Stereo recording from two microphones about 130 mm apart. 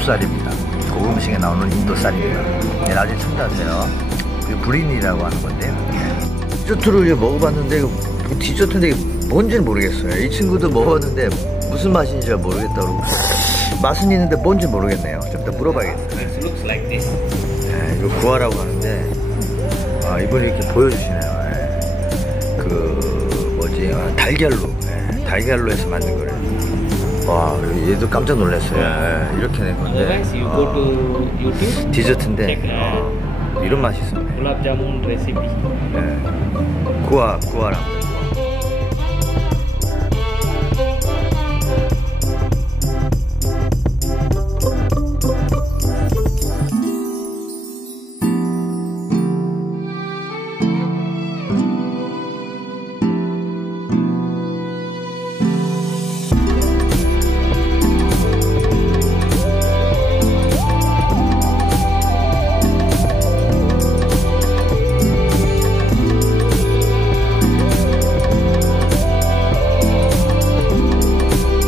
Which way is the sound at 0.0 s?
10° left (ahead or behind).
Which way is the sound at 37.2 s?
10° left (ahead or behind).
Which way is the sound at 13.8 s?
15° left (ahead or behind).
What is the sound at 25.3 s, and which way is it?
Speech, centre (ahead or behind).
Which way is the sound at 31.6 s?
Centre (ahead or behind).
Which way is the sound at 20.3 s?
25° left (ahead or behind).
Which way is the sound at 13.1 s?
15° left (ahead or behind).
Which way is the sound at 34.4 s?
90° left.